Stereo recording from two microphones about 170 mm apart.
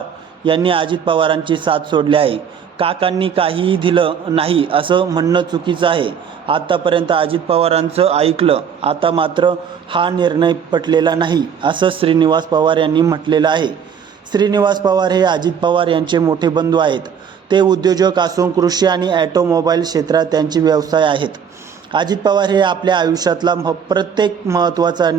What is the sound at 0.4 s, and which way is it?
A man's voice, 30° right (ahead or behind).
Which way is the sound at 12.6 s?
30° right (ahead or behind).